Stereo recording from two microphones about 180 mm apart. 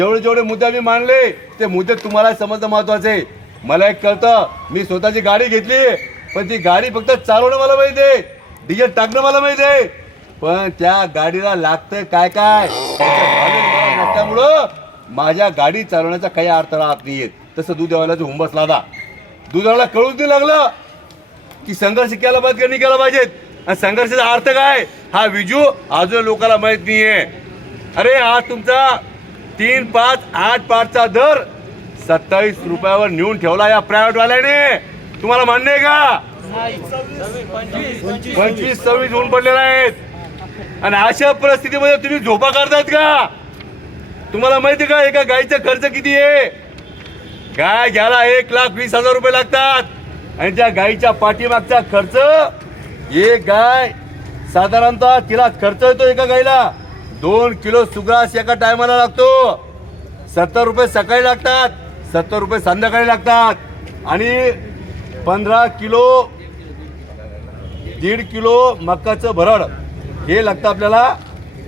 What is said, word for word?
जेवढे जेवढे मुद्दे मी मांडले ते मुद्दे तुम्हाला समजणं महत्वाचे. मला एक कळतं, मी स्वतःची गाडी घेतली पण ती गाडी फक्त चालवणं मला माहिती आहे, डिझेल टाकणं मला माहिती आहे, पण त्या गाडीला लागतंय काय काय नसल्यामुळं माझ्या गाडी चालवण्याचा काही अर्थ राहत नाहीये. तसं दूधवाल्याचं हुंबस लादा दूधवाल्याला कळूच नाही लागलं की संघर्ष केला पाहिजे नाही केला पाहिजेत, आणि संघर्षाचा अर्थ काय हा विजू अजून लोकांना माहित नाहीये. अरे आज तुमचा तीन पाच आठ पाचचा दर सत्तावीस रुपयावर नेऊन ठेवला या प्रायव्हेट वाल्याने. तुम्हाला मान्य आहे का? पंचवीस सव्वीस होऊन पडलेला आहेत. आणि अशा परिस्थितीमध्ये तुम्ही झोपा काढतात का? तुम्हाला माहिती का एका गायीचा खर्च किती आहे? गाय घ्यायला एक लाख वीस हजार रुपये लागतात, आणि त्या गायीच्या पाठीमागचा खर्च एक गाय साधारणतः तिला खर्च येतो एका गायीला दोन किलो सुग्रास एका टायमाला लागतो. सत्तर रुपये सकाळी लागतात, सत्तर रुपये संध्याकाळी लागतात, आणि पंधरा किलो दीड किलो मक्काचं भरड हे लागतं आपल्याला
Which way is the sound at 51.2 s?
15° right (ahead or behind).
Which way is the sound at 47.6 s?
5° right (ahead or behind).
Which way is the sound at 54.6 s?
30° right (ahead or behind).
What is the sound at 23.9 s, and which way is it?
A man's voice, centre (ahead or behind).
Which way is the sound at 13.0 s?
20° right (ahead or behind).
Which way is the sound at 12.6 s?
45° right (ahead or behind).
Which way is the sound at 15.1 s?
30° right (ahead or behind).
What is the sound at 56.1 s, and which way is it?
Speech, centre (ahead or behind).